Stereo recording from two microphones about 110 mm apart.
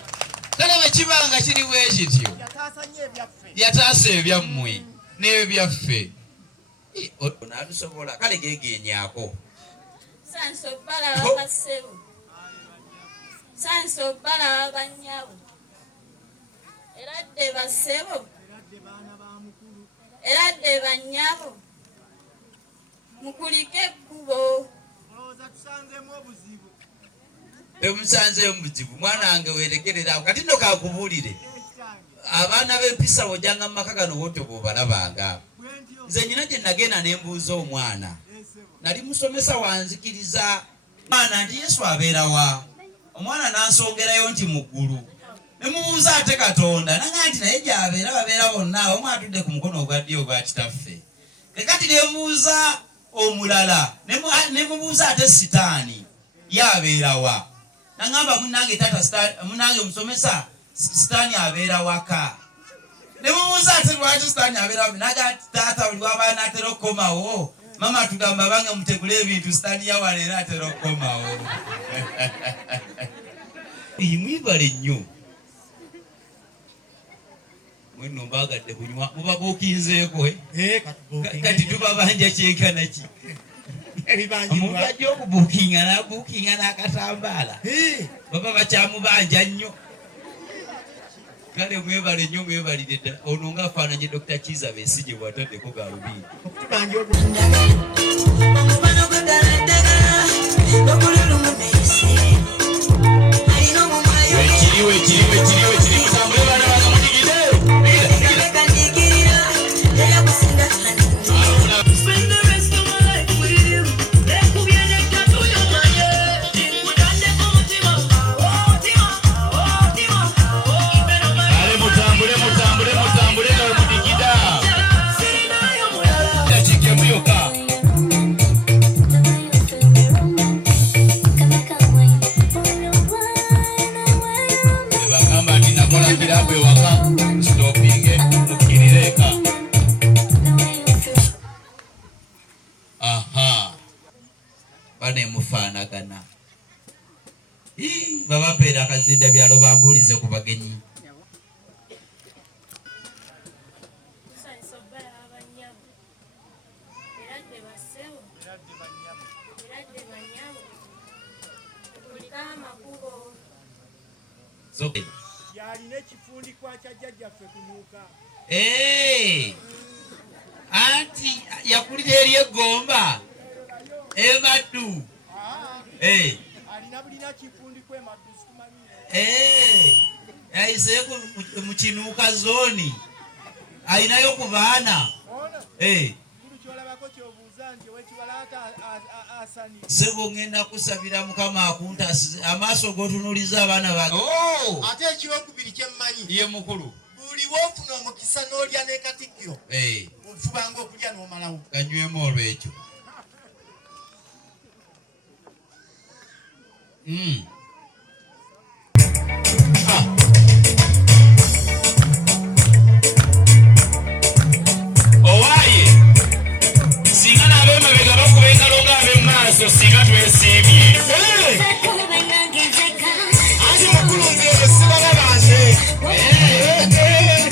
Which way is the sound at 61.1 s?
25° left (ahead or behind).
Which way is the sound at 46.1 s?
25° left (ahead or behind).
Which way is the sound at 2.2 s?
35° right (ahead or behind).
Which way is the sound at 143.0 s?
10° left (ahead or behind).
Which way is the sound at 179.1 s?
20° left (ahead or behind).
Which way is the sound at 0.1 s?
40° right (ahead or behind).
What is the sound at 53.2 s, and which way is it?
Music, 25° left (ahead or behind).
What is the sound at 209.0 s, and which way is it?
Music, 25° left (ahead or behind).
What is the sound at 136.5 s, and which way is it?
Music, 15° left (ahead or behind).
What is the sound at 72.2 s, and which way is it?
A man's voice, 25° left (ahead or behind).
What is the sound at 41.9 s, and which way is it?
A man's voice, 30° left (ahead or behind).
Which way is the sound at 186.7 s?
40° right (ahead or behind).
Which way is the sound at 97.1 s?
40° right (ahead or behind).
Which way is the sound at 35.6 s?
40° right (ahead or behind).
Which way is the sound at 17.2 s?
20° left (ahead or behind).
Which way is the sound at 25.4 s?
40° right (ahead or behind).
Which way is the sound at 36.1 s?
25° left (ahead or behind).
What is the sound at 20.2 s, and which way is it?
A man's voice, 20° left (ahead or behind).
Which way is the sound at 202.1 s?
35° left (ahead or behind).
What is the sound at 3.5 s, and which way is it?
A man's voice, 10° left (ahead or behind).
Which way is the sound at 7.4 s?
25° left (ahead or behind).